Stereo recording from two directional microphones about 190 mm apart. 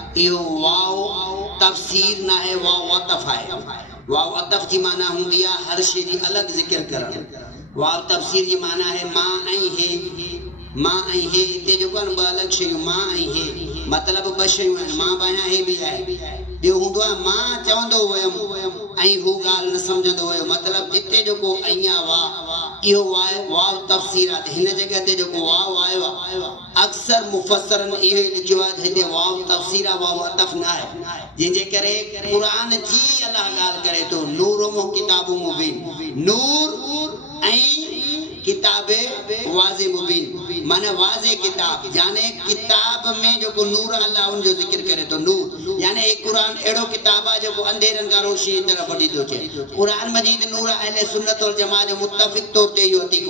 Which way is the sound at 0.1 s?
35° left (ahead or behind).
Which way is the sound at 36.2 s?
40° left (ahead or behind).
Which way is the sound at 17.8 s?
40° left (ahead or behind).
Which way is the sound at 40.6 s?
40° left (ahead or behind).